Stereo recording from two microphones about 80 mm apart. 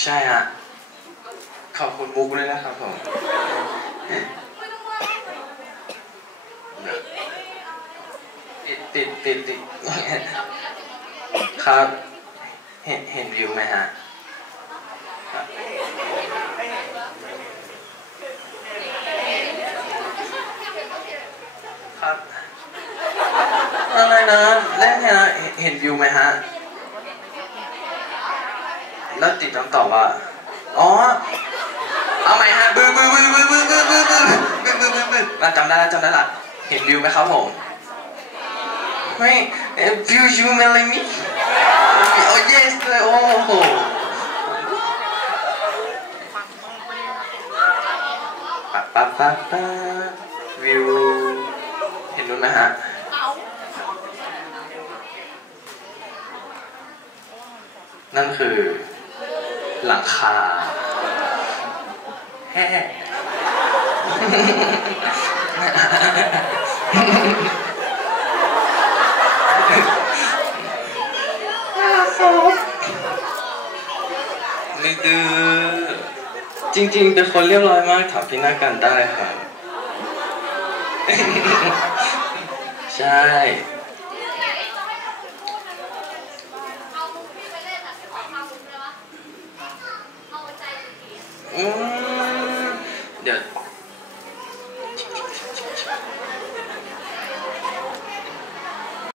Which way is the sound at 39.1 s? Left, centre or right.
Left.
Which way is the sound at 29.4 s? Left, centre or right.
Left.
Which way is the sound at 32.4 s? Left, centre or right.
Left.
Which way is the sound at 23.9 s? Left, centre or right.
Left.